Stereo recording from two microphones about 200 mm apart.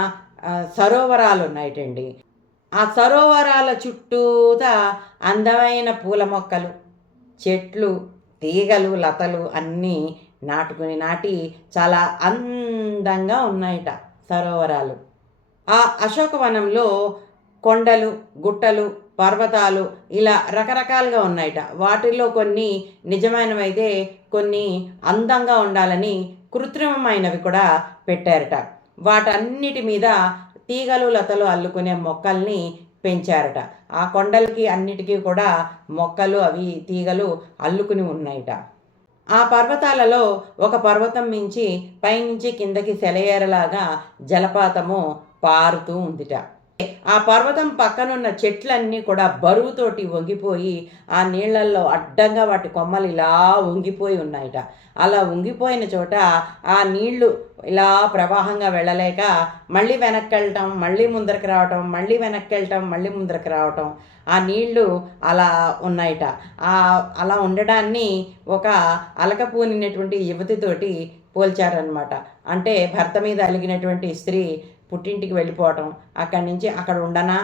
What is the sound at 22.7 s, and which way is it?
Speech, 25° right (ahead or behind).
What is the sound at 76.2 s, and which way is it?
Speech, 25° right (ahead or behind).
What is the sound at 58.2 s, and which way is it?
Speech, 25° right (ahead or behind).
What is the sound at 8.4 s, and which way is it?
Speech, 20° right (ahead or behind).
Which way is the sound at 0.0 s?
25° right (ahead or behind).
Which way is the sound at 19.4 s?
20° right (ahead or behind).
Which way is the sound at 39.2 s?
25° right (ahead or behind).